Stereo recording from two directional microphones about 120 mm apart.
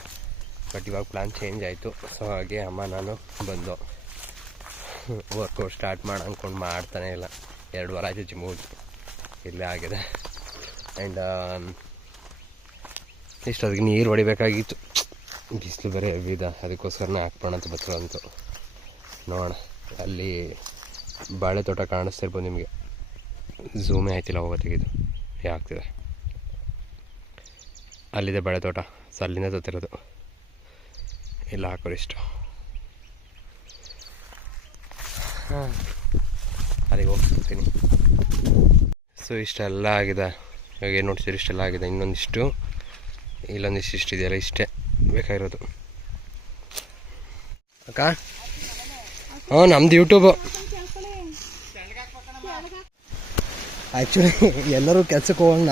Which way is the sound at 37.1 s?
10° right (ahead or behind).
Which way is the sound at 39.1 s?
10° right (ahead or behind).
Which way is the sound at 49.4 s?
Centre (ahead or behind).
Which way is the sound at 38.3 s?
Centre (ahead or behind).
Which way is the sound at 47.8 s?
20° left (ahead or behind).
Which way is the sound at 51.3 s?
20° left (ahead or behind).